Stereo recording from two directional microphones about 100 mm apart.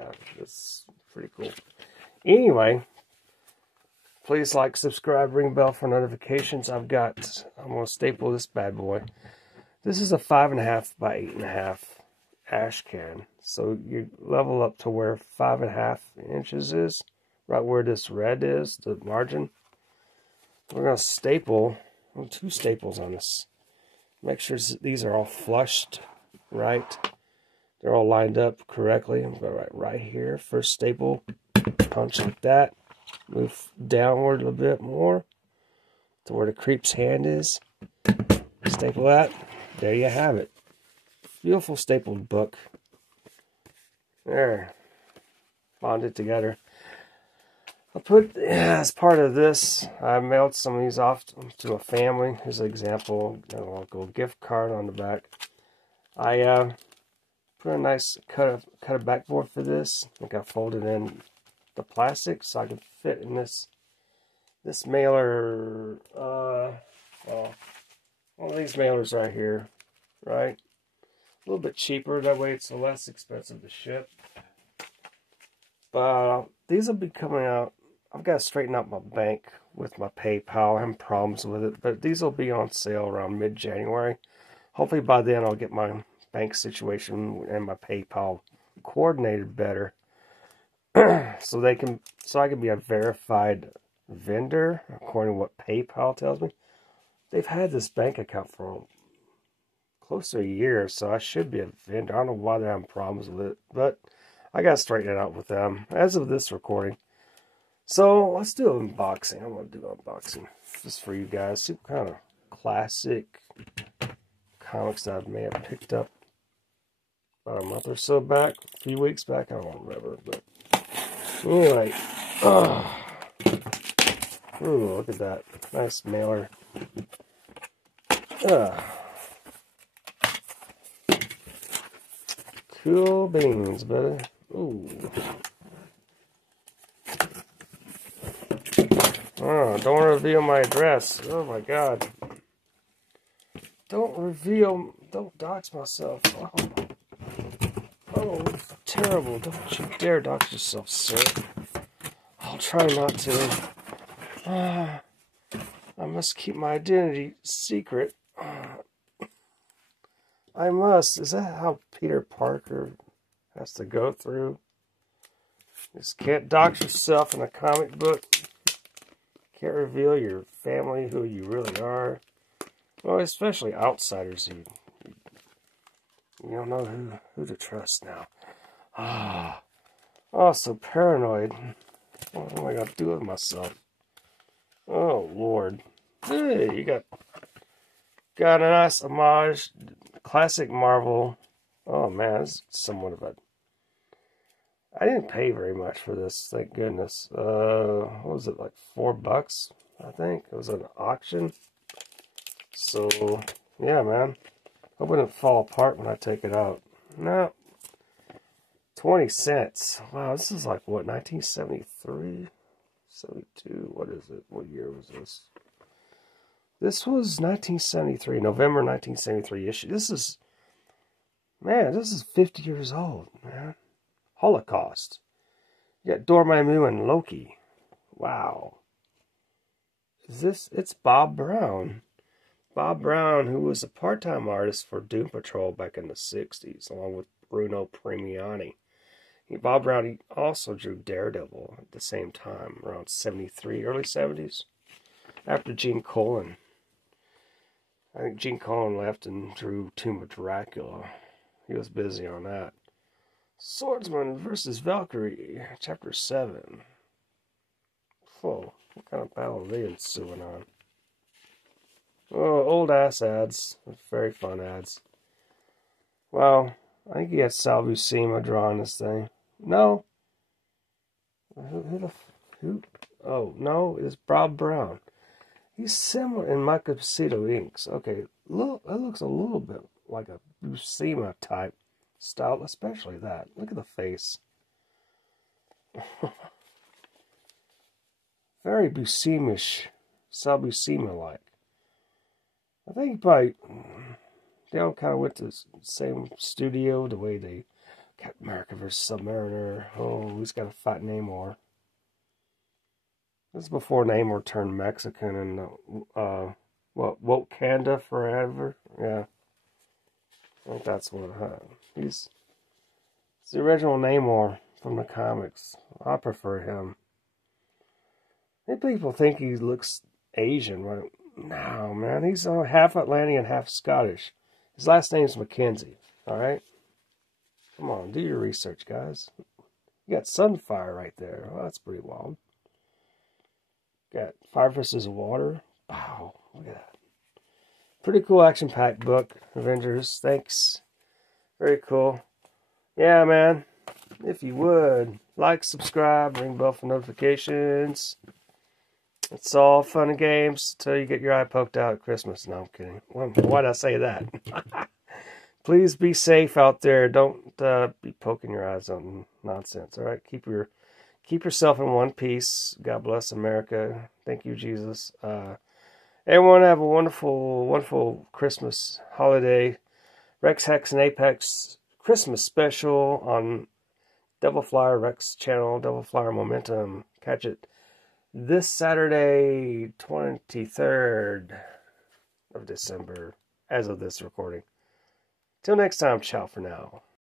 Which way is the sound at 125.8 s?
45° left (ahead or behind).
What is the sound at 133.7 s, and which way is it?
Rub, 60° left (ahead or behind).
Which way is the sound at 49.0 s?
15° right (ahead or behind).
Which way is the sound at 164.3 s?
30° left (ahead or behind).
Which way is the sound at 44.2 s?
35° right (ahead or behind).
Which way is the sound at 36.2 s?
60° right (ahead or behind).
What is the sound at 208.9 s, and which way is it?
Speech, 35° left (ahead or behind).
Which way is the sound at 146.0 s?
25° left (ahead or behind).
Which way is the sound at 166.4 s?
15° right (ahead or behind).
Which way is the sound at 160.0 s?
40° right (ahead or behind).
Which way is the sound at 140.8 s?
20° right (ahead or behind).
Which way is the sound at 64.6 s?
25° left (ahead or behind).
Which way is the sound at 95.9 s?
25° left (ahead or behind).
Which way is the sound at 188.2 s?
10° right (ahead or behind).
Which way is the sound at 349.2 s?
Centre (ahead or behind).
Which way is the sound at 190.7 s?
15° left (ahead or behind).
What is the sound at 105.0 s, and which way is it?
Speech, 10° left (ahead or behind).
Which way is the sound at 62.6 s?
55° left (ahead or behind).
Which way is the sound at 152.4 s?
10° right (ahead or behind).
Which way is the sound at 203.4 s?
45° left (ahead or behind).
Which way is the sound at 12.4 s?
20° left (ahead or behind).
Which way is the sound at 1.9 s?
20° left (ahead or behind).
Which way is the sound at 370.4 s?
15° left (ahead or behind).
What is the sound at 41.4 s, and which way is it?
Speech, 85° right.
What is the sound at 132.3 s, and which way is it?
Pigeon, 40° left (ahead or behind).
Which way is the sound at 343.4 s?
20° right (ahead or behind).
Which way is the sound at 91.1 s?
15° left (ahead or behind).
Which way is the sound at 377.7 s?
15° left (ahead or behind).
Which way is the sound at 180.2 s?
15° left (ahead or behind).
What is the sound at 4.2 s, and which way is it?
Speech, 5° left (ahead or behind).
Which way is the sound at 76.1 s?
20° left (ahead or behind).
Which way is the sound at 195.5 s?
35° left (ahead or behind).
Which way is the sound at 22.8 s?
90° right.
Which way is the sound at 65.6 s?
45° left (ahead or behind).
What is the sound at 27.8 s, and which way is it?
Speech, 65° right (ahead or behind).